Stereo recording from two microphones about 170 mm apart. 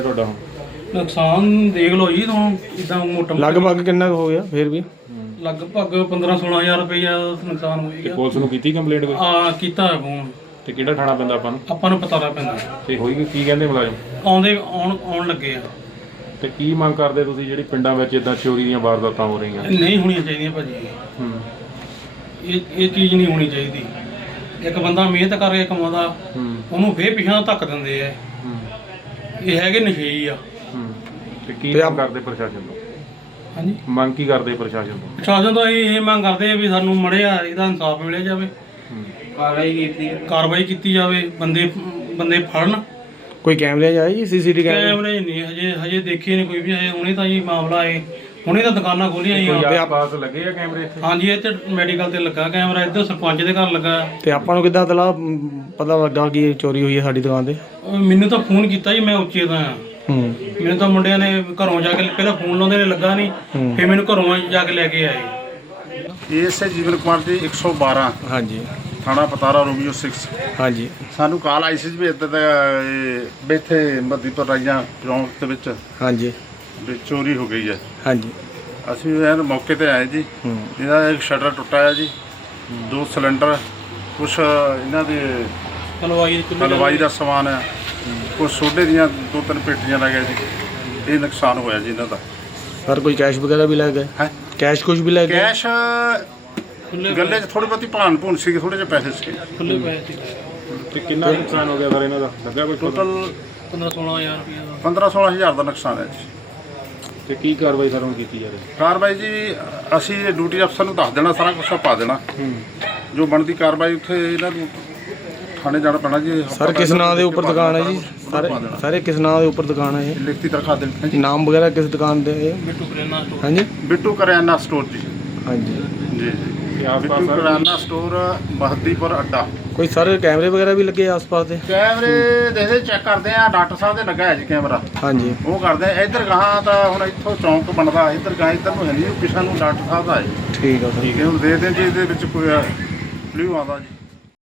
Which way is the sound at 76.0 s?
15° left (ahead or behind).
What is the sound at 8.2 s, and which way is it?
A man's voice, 45° right (ahead or behind).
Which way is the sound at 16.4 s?
25° right (ahead or behind).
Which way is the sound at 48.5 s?
Centre (ahead or behind).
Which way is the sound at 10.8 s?
35° right (ahead or behind).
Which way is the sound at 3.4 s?
10° right (ahead or behind).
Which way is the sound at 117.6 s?
Centre (ahead or behind).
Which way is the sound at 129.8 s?
15° left (ahead or behind).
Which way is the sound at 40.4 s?
5° right (ahead or behind).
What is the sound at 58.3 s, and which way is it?
A man's voice, centre (ahead or behind).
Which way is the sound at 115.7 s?
5° right (ahead or behind).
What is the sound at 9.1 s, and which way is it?
A man's voice, 5° right (ahead or behind).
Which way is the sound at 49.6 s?
15° left (ahead or behind).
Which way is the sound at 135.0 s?
15° left (ahead or behind).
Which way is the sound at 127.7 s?
10° right (ahead or behind).